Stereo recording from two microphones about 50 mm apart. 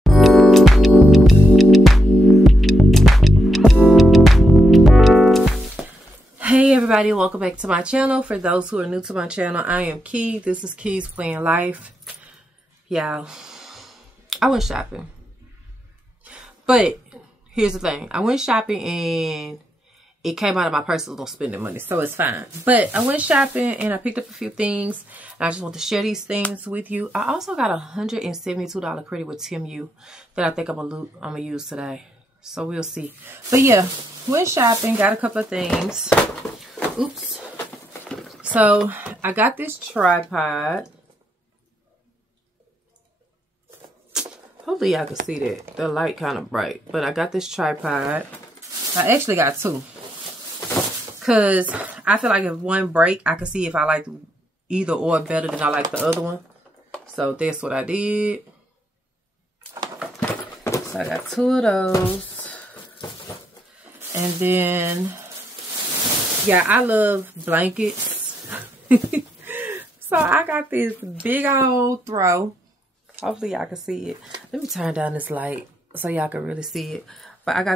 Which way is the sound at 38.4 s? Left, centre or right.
Right.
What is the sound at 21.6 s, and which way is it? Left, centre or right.
Speech, right.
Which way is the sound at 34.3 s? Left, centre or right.
Right.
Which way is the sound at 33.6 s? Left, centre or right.
Right.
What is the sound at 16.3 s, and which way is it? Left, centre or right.
A woman's voice, right.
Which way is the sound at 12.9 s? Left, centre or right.
Centre.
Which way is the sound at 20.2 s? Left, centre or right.
Centre.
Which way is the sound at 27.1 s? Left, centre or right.
Centre.